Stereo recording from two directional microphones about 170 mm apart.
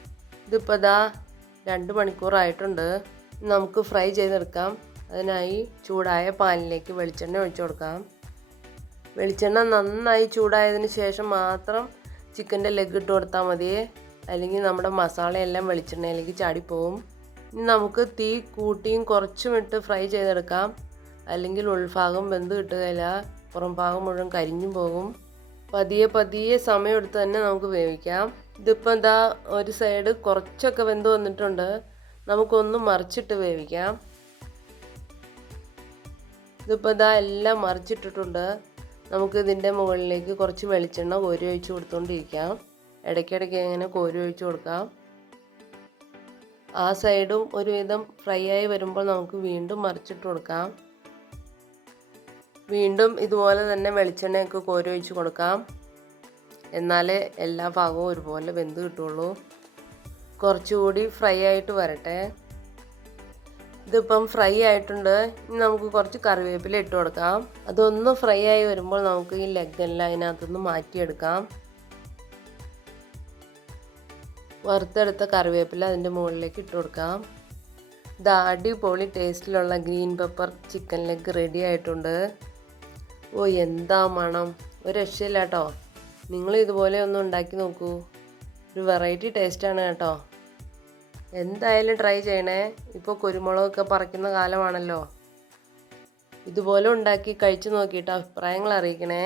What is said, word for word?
ഇതിപ്പോൾ ഇതാ രണ്ട് മണിക്കൂറായിട്ടുണ്ട്. നമുക്ക് ഫ്രൈ ചെയ്തെടുക്കാം. അതിനായി ചൂടായ പാനിലേക്ക് വെളിച്ചെണ്ണ ഒഴിച്ചു കൊടുക്കാം. വെളിച്ചെണ്ണ നന്നായി ചൂടായതിന് ശേഷം മാത്രം ചിക്കൻ്റെ ലെഗ് ഇട്ട് കൊടുത്താൽ മതിയേ, അല്ലെങ്കിൽ നമ്മുടെ മസാലയെല്ലാം വെളിച്ചെണ്ണയിലേക്ക് ചാടിപ്പോവും. ഇനി നമുക്ക് തീ കൂട്ടിയും കുറച്ചും ഇട്ട് ഫ്രൈ ചെയ്തെടുക്കാം, അല്ലെങ്കിൽ ഉൾഭാഗം വെന്ത് കിട്ടുകയില്ല, പുറം ഭാഗം മുഴുവൻ കരിഞ്ഞും പോകും. പതിയെ പതിയെ സമയമെടുത്ത് തന്നെ നമുക്ക് വേവിക്കാം. ഇതിപ്പോൾ എന്താ ഒരു സൈഡ് കുറച്ചൊക്കെ വെന്ത് വന്നിട്ടുണ്ട്. നമുക്കൊന്ന് മറിച്ചിട്ട് വേവിക്കാം. ഇതിപ്പോൾ ഇതാ എല്ലാം മറിച്ചിട്ടിട്ടുണ്ട്. നമുക്ക് ഇതിൻ്റെ മുകളിലേക്ക് കുറച്ച് വെളിച്ചെണ്ണ കോരി ഒഴിച്ച് കൊടുത്തുകൊണ്ടിരിക്കാം. ഇടയ്ക്കിടയ്ക്ക് ഇങ്ങനെ കോരി ഒഴിച്ച് കൊടുക്കാം. ആ സൈഡും ഒരുവിധം ഫ്രൈ ആയി വരുമ്പോൾ നമുക്ക് വീണ്ടും മറിച്ചിട്ട് കൊടുക്കാം. വീണ്ടും ഇതുപോലെ തന്നെ വെളിച്ചെണ്ണയൊക്കെ കോരി ഒഴിച്ച് കൊടുക്കാം. എന്നാലേ എല്ലാ ഭാഗവും ഒരുപോലെ വെന്ത് കിട്ടുള്ളൂ. കുറച്ചുകൂടി ഫ്രൈ ആയിട്ട് വരട്ടെ. ഇതിപ്പം ഫ്രൈ ആയിട്ടുണ്ട്. ഇനി നമുക്ക് കുറച്ച് കറിവേപ്പില ഇട്ട് കൊടുക്കാം. അതൊന്ന് ഫ്രൈ ആയി വരുമ്പോൾ നമുക്ക് ഈ ലെഗെല്ലാം അതിനകത്തുനിന്ന് മാറ്റിയെടുക്കാം. വറുത്തെടുത്ത കറിവേപ്പില അതിൻ്റെ മുകളിലേക്ക് ഇട്ട് കൊടുക്കാം. ഇത് അടിപൊളി ടേസ്റ്റിലുള്ള green pepper chicken leg ready ആയിട്ടുണ്ട്. ഓ എന്താ മണം, ഒരു രക്ഷയില്ല കേട്ടോ. നിങ്ങൾ ഇതുപോലെ ഒന്ന് ഉണ്ടാക്കി നോക്കൂ. ഒരു വെറൈറ്റി ടേസ്റ്റാണ് കേട്ടോ. എന്തായാലും ട്രൈ ചെയ്യണേ. ഇപ്പോൾ കുരുമുളകൊക്കെ പറിക്കുന്ന കാലമാണല്ലോ. ഇതുപോലെ ഉണ്ടാക്കി കഴിച്ചു നോക്കിയിട്ട് അഭിപ്രായങ്ങൾ അറിയിക്കണേ.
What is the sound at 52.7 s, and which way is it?
Speech, 25° right (ahead or behind).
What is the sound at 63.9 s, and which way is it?
Speech, 20° right (ahead or behind).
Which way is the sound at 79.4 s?
20° right (ahead or behind).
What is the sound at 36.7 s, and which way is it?
Speech, 20° right (ahead or behind).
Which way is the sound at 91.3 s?
20° right (ahead or behind).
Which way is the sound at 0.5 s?
20° right (ahead or behind).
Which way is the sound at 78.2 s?
20° right (ahead or behind).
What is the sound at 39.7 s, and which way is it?
Speech, 20° right (ahead or behind).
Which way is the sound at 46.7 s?
20° right (ahead or behind).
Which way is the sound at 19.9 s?
20° right (ahead or behind).